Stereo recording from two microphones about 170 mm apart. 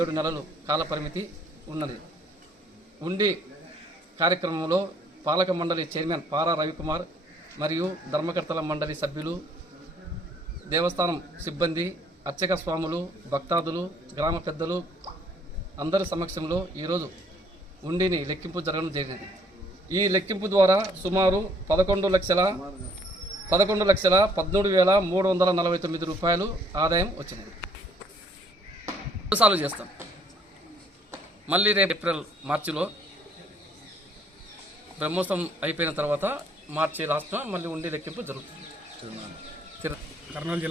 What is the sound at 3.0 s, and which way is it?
A man's voice, 20° right (ahead or behind).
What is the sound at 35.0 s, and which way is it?
Speech, 10° right (ahead or behind).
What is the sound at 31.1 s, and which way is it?
A man's voice, 10° right (ahead or behind).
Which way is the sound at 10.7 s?
15° right (ahead or behind).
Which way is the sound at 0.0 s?
20° right (ahead or behind).